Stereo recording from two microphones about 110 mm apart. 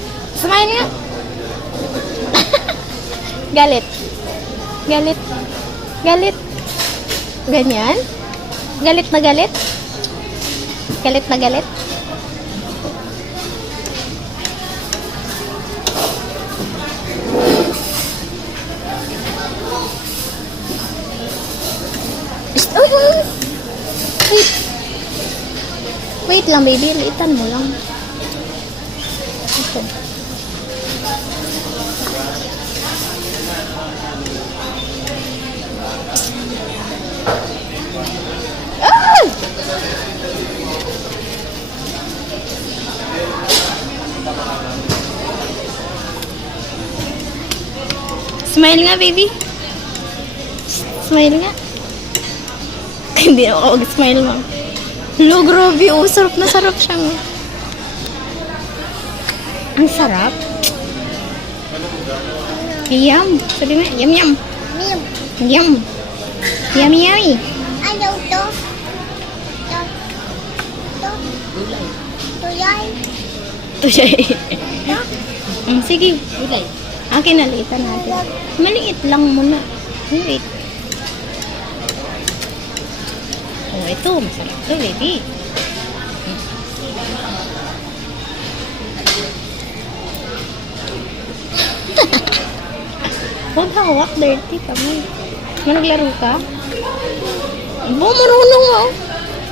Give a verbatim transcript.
Smile nga. Galit. Galit. Galit. Ganyan. Galit na galit. Galit na galit. Wait. Wait lang, baby. Liitan mo lang. Ito. Ah! Smile nga, baby. Smile nga. Hindi na ako mag-smile, ma'am. Hello, grabe. Oh, sarap na sarap siya. Ang sarap. Yum. Sabi mo, yum, yum. Yum. Yum. Yummy, yummy. Ayaw to. To. To. Tuyay. Tuyay. To. Um, sige. Tuyay. Akin, naliitan natin. Maliit lang muna. Wait. Oh, ito. Masarap ito, baby. Huwag hawak. Dirty ka mo. Managlaro ka? Bo, marunong mo.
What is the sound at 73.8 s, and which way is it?
A woman's voice, 90° left.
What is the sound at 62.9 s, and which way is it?
A woman's voice, 90° left.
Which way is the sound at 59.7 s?
80° left.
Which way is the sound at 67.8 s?
5° left (ahead or behind).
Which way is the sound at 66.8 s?
90° left.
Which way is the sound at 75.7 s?
90° left.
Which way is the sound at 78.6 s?
90° left.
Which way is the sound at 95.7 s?
90° left.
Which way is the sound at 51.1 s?
65° left (ahead or behind).